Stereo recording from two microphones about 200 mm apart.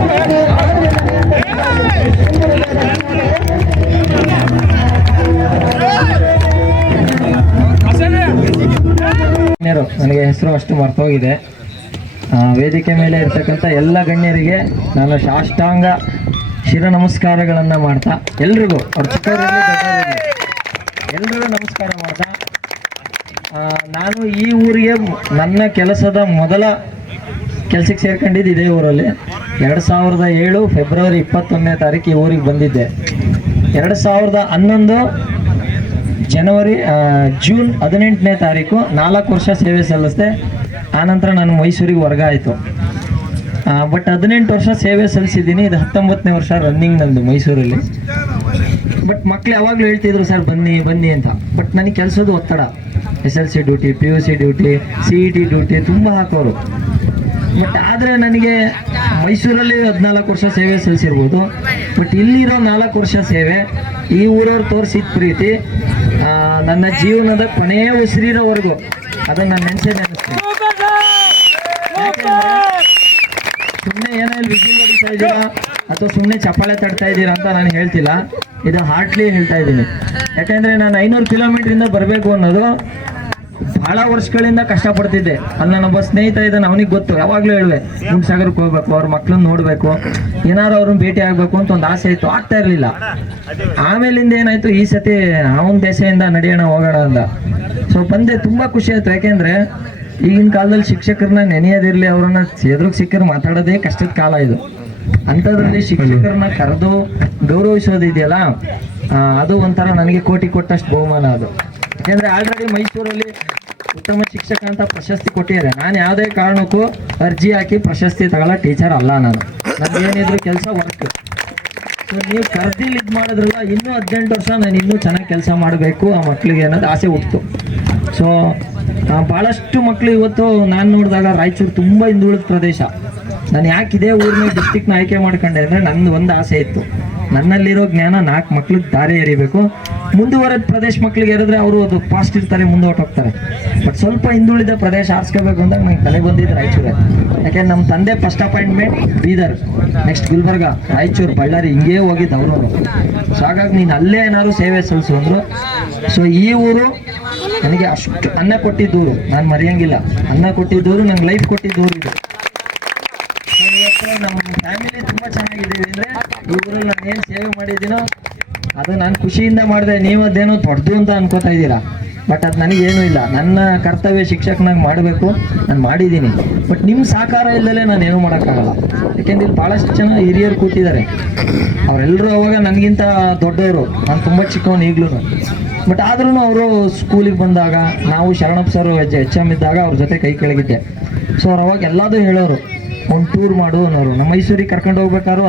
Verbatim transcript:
ನನಗೆ ಹೆಸರು ಅಷ್ಟು ಮರ್ತೋಗಿದೆ. ವೇದಿಕೆ ಮೇಲೆ ಇರ್ತಕ್ಕಂಥ ಎಲ್ಲ ಗಣ್ಯರಿಗೆ ನಾನು ಸಾಷ್ಟಾಂಗ ಶಿರ ನಮಸ್ಕಾರಗಳನ್ನು ಮಾಡ್ತಾ ಎಲ್ರಿಗೂ ಅವ್ರ ಚಿಕ್ಕವರಲ್ಲಿ ದೊಡ್ಡವರಿಗೆ ಎಲ್ರಿಗೂ ನಮಸ್ಕಾರ ಮಾಡ್ತಾ, ನಾನು ಈ ಊರಿಗೆ ನನ್ನ ಕೆಲಸದ ಮೊದಲ ಕೆಲಸಕ್ಕೆ ಸೇರ್ಕೊಂಡಿದ್ದು ಇದೇ ಊರಲ್ಲಿ. ಎರಡು ಸಾವಿರದ ಏಳು ಫೆಬ್ರವರಿ ಇಪ್ಪತ್ತೊಂದನೇ ತಾರೀಕು ಈ ಊರಿಗೆ ಬಂದಿದ್ದೆ. ಎರಡು ಸಾವಿರದ ಹನ್ನೊಂದು ಜನವರಿ ಜೂನ್ ಹದಿನೆಂಟನೇ ತಾರೀಕು ನಾಲ್ಕು ವರ್ಷ ಸೇವೆ ಸಲ್ಲಿಸಿದೆ. ಆನಂತರ ನಾನು ಮೈಸೂರಿಗೆ ವರ್ಗ ಆಯಿತು. ಬಟ್ ಹದಿನೆಂಟು ವರ್ಷ ಸೇವೆ ಸಲ್ಲಿಸಿದ್ದೀನಿ. ಇದು ಹತ್ತೊಂಬತ್ತನೇ ವರ್ಷ ರನ್ನಿಂಗ್ ನಂದು ಮೈಸೂರಲ್ಲಿ. ಬಟ್ ಮಕ್ಳು ಯಾವಾಗಲೂ ಹೇಳ್ತಿದ್ರು ಸರ್ ಬನ್ನಿ ಬನ್ನಿ ಅಂತ. ಬಟ್ ನನಗೆ ಕೆಲಸದ ಒತ್ತಡ, S L C duty, P U C duty, C E T duty ತುಂಬ ಹಾಕೋರು. ಬಟ್ ಆದರೆ ನನಗೆ ಮೈಸೂರಲ್ಲಿ ಹದಿನಾಲ್ಕು ವರ್ಷ ಸೇವೆ ಸಲ್ಲಿಸಿರ್ಬೋದು, ಬಟ್ ಇಲ್ಲಿರೋ ನಾಲ್ಕು ವರ್ಷ ಸೇವೆ ಈ ಊರವ್ರು ತೋರಿಸಿದ ಪ್ರೀತಿ ನನ್ನ ಜೀವನದ ಕೊನೆಯ ಉಸಿರಿರೋವರೆಗೂ ಅದನ್ನು ನಾನು ನೆನೆಸೇ ನೆನೆಸ್ತೀನಿ. ಸುಮ್ಮನೆ ಏನೋ ಇಲ್ಲಿ ವಿಜಿಲ್ ಹೊಡಿತಾ ಇದ್ದೀರಾ ಅಥವಾ ಸುಮ್ಮನೆ ಚಪ್ಪಾಳೆ ತಡ್ತಾ ಇದ್ದೀರಾ ಅಂತ ನಾನು ಹೇಳ್ತಿಲ್ಲ, ಇದು ಹಾರ್ಟ್ಲಿ ಹೇಳ್ತಾ ಇದ್ದೀನಿ. ಯಾಕೆಂದರೆ ನಾನು ಐನೂರು ಕಿಲೋಮೀಟ್ರಿಂದ ಬರಬೇಕು ಅನ್ನೋದು ಭಾಳ ವರ್ಷಗಳಿಂದ ಕಷ್ಟಪಡ್ತಿದ್ದೆ. ಅಲ್ಲಿ ನಾನೊಬ್ಬ ಸ್ನೇಹಿತ ಇದ್ದಾನೆ, ಅವನಿಗೆ ಗೊತ್ತು, ಯಾವಾಗಲೂ ಹೇಳುವೆ ಗುಂಡ್ಸಾಗರಕ್ಕೆ ಹೋಗ್ಬೇಕು, ಅವ್ರ ಮಕ್ಳನ್ನ ನೋಡಬೇಕು, ಏನಾರು ಅವ್ರನ್ನ ಭೇಟಿ ಆಗಬೇಕು ಅಂತ ಒಂದು ಆಸೆ ಇತ್ತು, ಆಗ್ತಾ ಇರಲಿಲ್ಲ. ಆಮೇಲಿಂದ ಏನಾಯಿತು, ಈ ಸತಿ ಅವನ ದೇಶದಿಂದ ನಡೆಯೋಣ ಹೋಗೋಣ ಅಂದ. ಸೊ ಬಂದೆ, ತುಂಬ ಖುಷಿ ಆಯಿತು. ಯಾಕೆಂದರೆ ಈಗಿನ ಕಾಲದಲ್ಲಿ ಶಿಕ್ಷಕರನ್ನ ನೆನೆಯೋದಿರಲಿ, ಅವ್ರನ್ನ ಎದುರಿಗೆ ಸಿಕ್ಕರು ಮಾತಾಡೋದೇ ಕಷ್ಟದ ಕಾಲ ಇದು. ಅಂಥದ್ರಲ್ಲಿ ಶಿಕ್ಷಕರನ್ನ ಕರೆದು ಗೌರವಿಸೋದಿದೆಯಲ್ಲ, ಅದು ಒಂಥರ ನನಗೆ ಕೋಟಿ ಕೊಟ್ಟಷ್ಟು ಬಹುಮಾನ ಅದು. ಯಾಕೆಂದರೆ ಆಲ್ರೆಡಿ ಮೈಸೂರಲ್ಲಿ ಉತ್ತಮ ಶಿಕ್ಷಕ ಅಂತ ಪ್ರಶಸ್ತಿ ಕೊಟ್ಟಿದ್ದಾರೆ. ನಾನು ಯಾವುದೇ ಕಾರಣಕ್ಕೂ ಅರ್ಜಿ ಹಾಕಿ ಪ್ರಶಸ್ತಿ ತಗೊಳ್ಳೋ ಟೀಚರ್ ಅಲ್ಲ. ನಾನು ನನಗೇನಿದ್ರು ಕೆಲಸ ವರ್ಕ್. ಸೊ ನೀವು ಕರೆದಿಲ್ಲಿ ಇದು ಮಾಡಿದ್ರಲ್ಲ, ಇನ್ನೂ ಹದಿನೆಂಟು ವರ್ಷ ನಾನು ಇನ್ನೂ ಚೆನ್ನಾಗಿ ಕೆಲಸ ಮಾಡಬೇಕು ಆ ಮಕ್ಕಳಿಗೆ ಅನ್ನೋದು ಆಸೆ ಹುಟ್ಟಿತು. ಸೊ ಭಾಳಷ್ಟು ಮಕ್ಕಳು ಇವತ್ತು ನಾನು ನೋಡಿದಾಗ ರಾಯಚೂರು ತುಂಬ ಹಿಂದುಳಿದ ಪ್ರದೇಶ. ನಾನು ಯಾಕೆ ಇದೇ ಊರಿನ ಡಿಸ್ಟಿಕ್ನ ಆಯ್ಕೆ ಮಾಡ್ಕೊಂಡೆ ಅಂದರೆ ನಂದು ಒಂದು ಆಸೆ ಇತ್ತು, ನನ್ನಲ್ಲಿರೋ ಜ್ಞಾನ ನಾಲ್ಕು ಮಕ್ಳಿಗೆ ದಾರಿ ಎರಿಬೇಕು. ಮುಂದುವರೆದ ಪ್ರದೇಶ ಮಕ್ಳಿಗೆ ಎರಿದ್ರೆ ಅವರು ಅದು ಫಾಸ್ಟ್ ಇರ್ತಾರೆ, ಮುಂದೆ ಹೊಟ್ಟೋಗ್ತಾರೆ. ಬಟ್ ಸ್ವಲ್ಪ ಹಿಂದುಳಿದ ಪ್ರದೇಶ ಆರಿಸ್ಕೋಬೇಕು ಅಂದಾಗ ನಂಗೆ ತಲೆ ಬಂದಿದ್ದು ರಾಯಚೂರೇ. ಯಾಕೆಂದ್ರೆ ನಮ್ಮ ತಂದೆ first appointment Bidar, next Gulbarga, Raichur, Ballari ಹಿಂಗೇ ಹೋಗಿದ್ದು ಅವರು. ಸೊ ಹಾಗಾಗಿ ನೀನು ಅಲ್ಲೇ ಏನಾದ್ರು ಸೇವೆ ಸಲ್ಲಿಸು ಅಂದರು. ಸೊ ಈ ಊರು ನನಗೆ ಅಷ್ಟು ಅನ್ನ ಕೊಟ್ಟಿದ್ದೂರು, ನಾನು ಮರೆಯೋಂಗಿಲ್ಲ. ಅನ್ನ ಕೊಟ್ಟಿದ್ದೂರು, ನಂಗೆ ಲೈಫ್ ಕೊಟ್ಟಿದ್ದೂರು ಇದು. ನಮ್ಮ ಫ್ಯಾಮಿಲಿ ತುಂಬ ಚೆನ್ನಾಗಿದ್ದೀವಿ ಅಂದರೆ ಈ ಊರಲ್ಲಿ ನಾನು ಏನು ಸೇವೆ ಮಾಡಿದ್ದೀನೋ ಅದು ನಾನು ಖುಷಿಯಿಂದ ಮಾಡಿದೆ. ನೀವು ಅದೇನೋ ದೊಡ್ಡದು ಅಂತ ಅನ್ಕೋತಾ ಇದ್ದೀರಾ, ಬಟ್ ಅದು ನನಗೇನೂ ಇಲ್ಲ. ನನ್ನ ಕರ್ತವ್ಯ ಶಿಕ್ಷಕನಾಗಿ ಮಾಡಬೇಕು, ನಾನು ಮಾಡಿದ್ದೀನಿ. ಬಟ್ ನಿಮ್ಮ ಸಹಕಾರ ಇಲ್ಲದಲೇ ನಾನು ಏನೂ ಮಾಡೋಕ್ಕಾಗಲ್ಲ. ಯಾಕೆಂದ್ರೆ ಇಲ್ಲಿ ಭಾಳಷ್ಟು ಜನ ಹಿರಿಯರು ಕೂತಿದ್ದಾರೆ, ಅವರೆಲ್ಲರೂ ಅವಾಗ ನನಗಿಂತ ದೊಡ್ಡವರು, ನಾನು ತುಂಬ ಚಿಕ್ಕವನು ಈಗಲೂ. ಬಟ್ ಆದ್ರೂ ಅವರು ಸ್ಕೂಲಿಗೆ ಬಂದಾಗ, ನಾವು Sharanappa sir H H M ಇದ್ದಾಗ ಅವ್ರ ಜೊತೆ ಕೈ ಕೆಳಗಿದ್ದೆ. ಸೊ ಅವ್ರು ಅವಾಗ ಎಲ್ಲದೂ ಹೇಳೋರು, ಒಂದು ಟೂರ್ ಮಾಡು ಅನ್ನೋರು. ನಮ್ಮ ಮೈಸೂರಿಗೆ ಕರ್ಕೊಂಡು ಹೋಗ್ಬೇಕಾದ್ರು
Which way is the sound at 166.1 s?
45° left (ahead or behind).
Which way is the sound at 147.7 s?
65° right (ahead or behind).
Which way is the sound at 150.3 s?
55° right (ahead or behind).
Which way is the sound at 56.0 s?
60° right (ahead or behind).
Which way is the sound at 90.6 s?
55° right (ahead or behind).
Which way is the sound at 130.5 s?
50° right (ahead or behind).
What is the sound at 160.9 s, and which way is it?
A man's voice, 50° right (ahead or behind).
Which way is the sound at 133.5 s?
55° right (ahead or behind).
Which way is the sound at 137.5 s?
55° right (ahead or behind).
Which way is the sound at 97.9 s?
55° right (ahead or behind).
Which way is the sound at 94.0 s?
55° right (ahead or behind).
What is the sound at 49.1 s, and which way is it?
A man's voice, 60° right (ahead or behind).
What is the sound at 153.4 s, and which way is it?
A man's voice, 60° right (ahead or behind).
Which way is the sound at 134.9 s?
55° right (ahead or behind).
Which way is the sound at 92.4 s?
55° right (ahead or behind).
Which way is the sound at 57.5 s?
55° right (ahead or behind).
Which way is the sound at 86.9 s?
55° right (ahead or behind).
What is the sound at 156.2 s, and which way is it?
A man's voice, 60° right (ahead or behind).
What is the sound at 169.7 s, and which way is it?
A man's voice, 45° right (ahead or behind).